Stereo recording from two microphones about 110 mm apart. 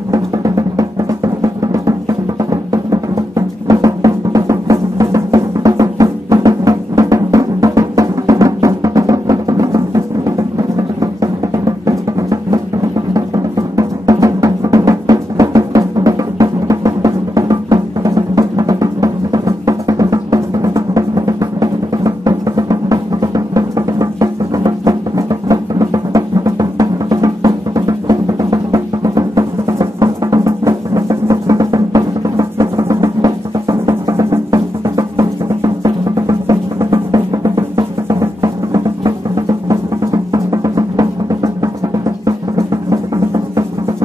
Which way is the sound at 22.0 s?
35° right (ahead or behind).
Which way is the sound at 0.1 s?
35° right (ahead or behind).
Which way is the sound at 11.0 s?
30° right (ahead or behind).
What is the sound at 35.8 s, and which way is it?
Drum, 35° right (ahead or behind).